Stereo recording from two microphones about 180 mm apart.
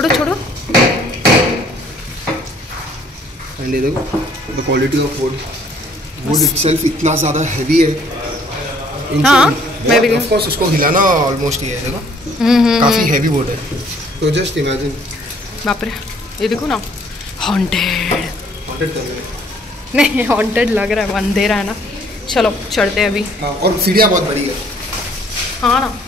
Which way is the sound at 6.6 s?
40° right (ahead or behind).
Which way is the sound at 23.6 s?
60° right (ahead or behind).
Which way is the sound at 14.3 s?
75° right (ahead or behind).